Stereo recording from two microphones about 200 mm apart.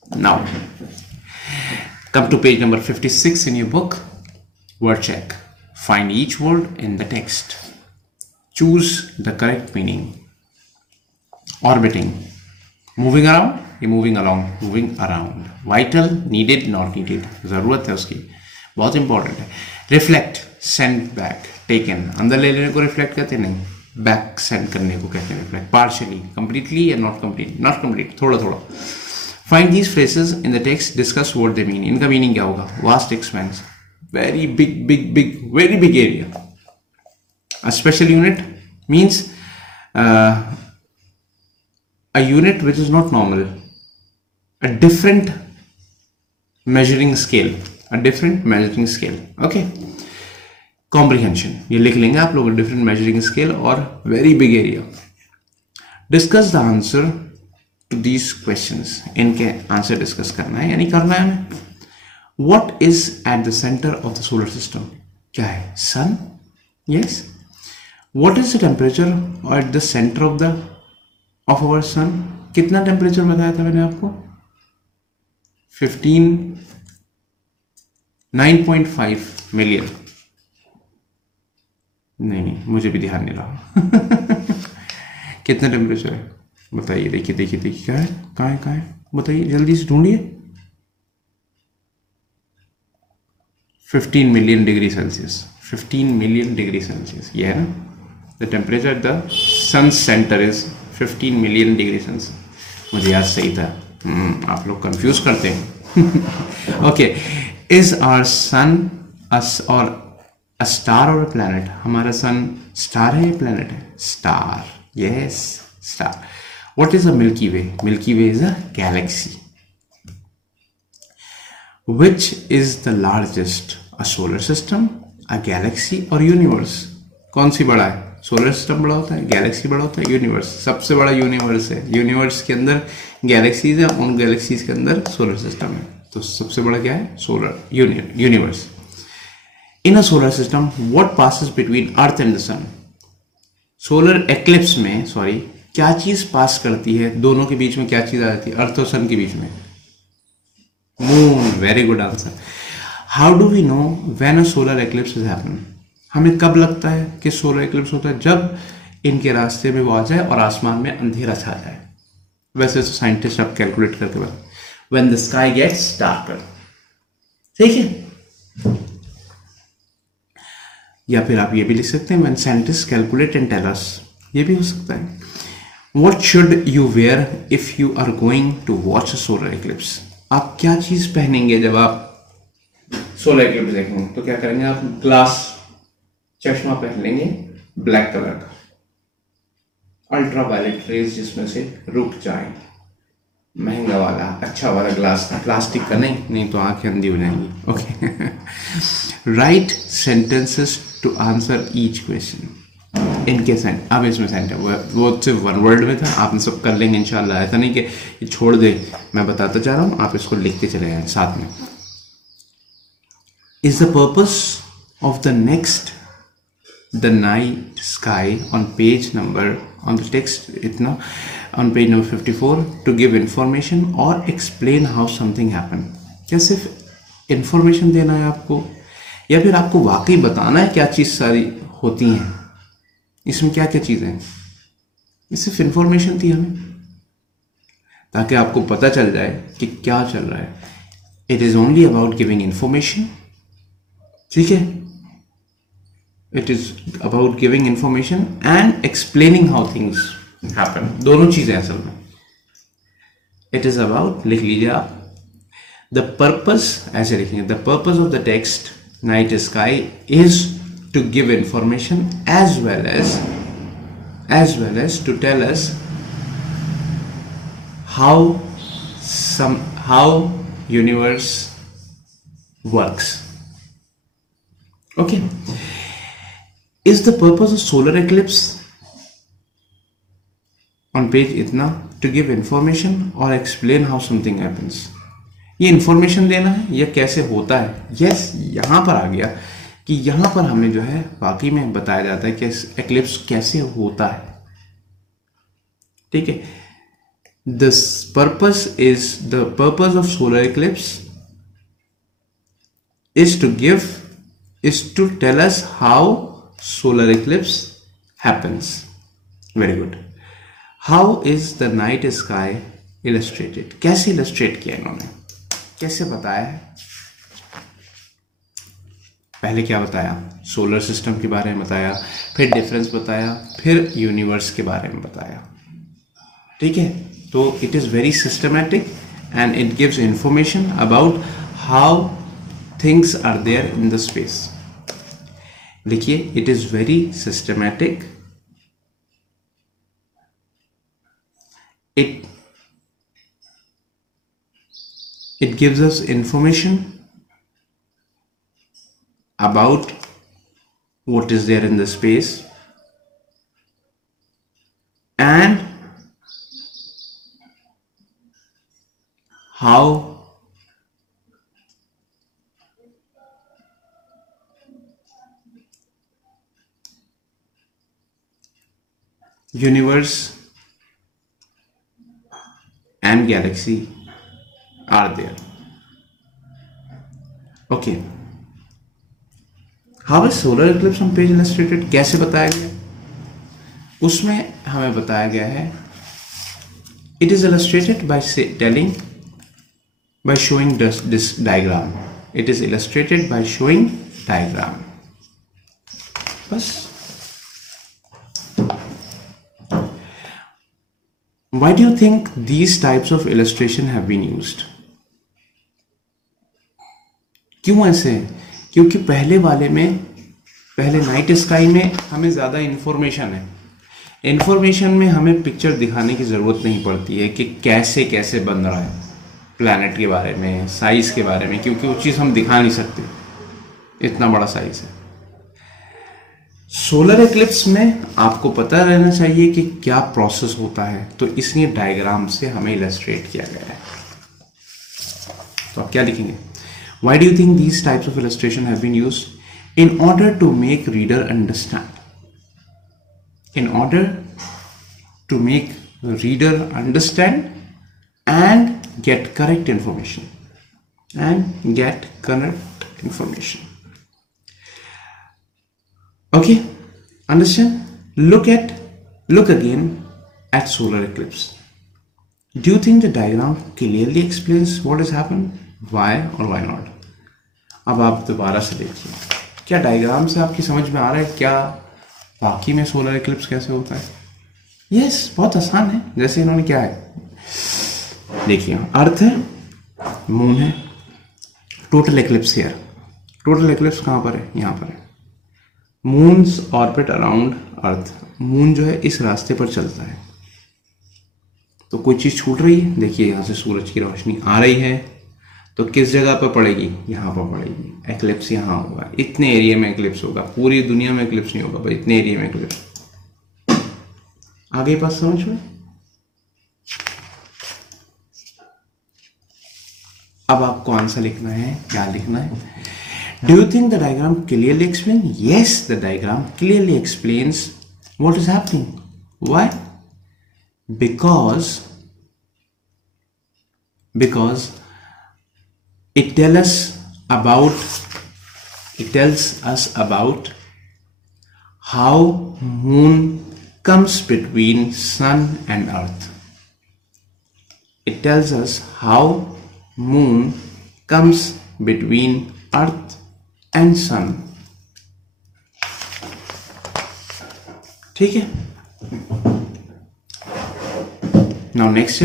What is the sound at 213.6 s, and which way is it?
Speech, 60° left (ahead or behind).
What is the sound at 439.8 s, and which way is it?
Speech, 65° left (ahead or behind).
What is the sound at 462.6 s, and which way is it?
Speech, 60° left (ahead or behind).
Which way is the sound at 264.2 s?
60° left (ahead or behind).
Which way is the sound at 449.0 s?
65° left (ahead or behind).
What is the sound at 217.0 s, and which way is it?
Speech, 65° left (ahead or behind).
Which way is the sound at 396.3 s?
10° left (ahead or behind).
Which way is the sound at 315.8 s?
60° left (ahead or behind).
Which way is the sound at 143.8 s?
60° left (ahead or behind).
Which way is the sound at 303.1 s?
60° left (ahead or behind).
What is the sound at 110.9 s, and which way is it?
Speech, 65° left (ahead or behind).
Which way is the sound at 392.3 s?
65° left (ahead or behind).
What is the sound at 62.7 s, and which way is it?
Speech, 60° left (ahead or behind).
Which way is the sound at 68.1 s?
65° left (ahead or behind).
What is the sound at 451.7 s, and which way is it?
Speech, 65° left (ahead or behind).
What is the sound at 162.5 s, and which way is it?
Speech, 60° left (ahead or behind).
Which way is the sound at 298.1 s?
60° left (ahead or behind).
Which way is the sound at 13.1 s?
60° left (ahead or behind).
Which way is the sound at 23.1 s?
60° left (ahead or behind).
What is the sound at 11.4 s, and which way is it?
Speech, 65° left (ahead or behind).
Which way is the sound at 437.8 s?
60° left (ahead or behind).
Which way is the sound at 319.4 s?
65° left (ahead or behind).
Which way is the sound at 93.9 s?
60° left (ahead or behind).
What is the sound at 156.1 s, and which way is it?
Speech, 60° left (ahead or behind).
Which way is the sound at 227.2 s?
60° left (ahead or behind).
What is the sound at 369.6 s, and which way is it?
Speech, 65° left (ahead or behind).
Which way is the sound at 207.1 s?
60° left (ahead or behind).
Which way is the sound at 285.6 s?
60° left (ahead or behind).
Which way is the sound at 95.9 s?
60° left (ahead or behind).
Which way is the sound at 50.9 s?
60° left (ahead or behind).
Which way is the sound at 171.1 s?
60° left (ahead or behind).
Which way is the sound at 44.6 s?
65° left (ahead or behind).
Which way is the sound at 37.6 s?
60° left (ahead or behind).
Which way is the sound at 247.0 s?
65° left (ahead or behind).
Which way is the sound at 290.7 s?
60° left (ahead or behind).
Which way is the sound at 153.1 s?
65° left (ahead or behind).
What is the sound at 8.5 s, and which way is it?
Speech, 60° left (ahead or behind).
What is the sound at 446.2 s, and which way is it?
Speech, 65° left (ahead or behind).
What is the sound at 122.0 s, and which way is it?
Speech, 65° left (ahead or behind).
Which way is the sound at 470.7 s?
65° left (ahead or behind).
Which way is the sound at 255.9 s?
65° left (ahead or behind).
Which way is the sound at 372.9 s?
60° left (ahead or behind).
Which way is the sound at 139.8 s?
65° left (ahead or behind).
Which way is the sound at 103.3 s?
60° left (ahead or behind).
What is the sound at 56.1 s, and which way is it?
Speech, 65° left (ahead or behind).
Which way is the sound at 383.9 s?
60° left (ahead or behind).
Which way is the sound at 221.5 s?
65° left (ahead or behind).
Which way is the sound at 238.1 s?
65° left (ahead or behind).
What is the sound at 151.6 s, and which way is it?
Speech, 65° left (ahead or behind).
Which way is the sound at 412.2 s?
60° left (ahead or behind).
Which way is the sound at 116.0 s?
65° left (ahead or behind).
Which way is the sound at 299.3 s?
60° left (ahead or behind).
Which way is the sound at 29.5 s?
60° left (ahead or behind).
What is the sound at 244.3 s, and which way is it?
Speech, 60° left (ahead or behind).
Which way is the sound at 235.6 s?
60° left (ahead or behind).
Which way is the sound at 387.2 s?
60° left (ahead or behind).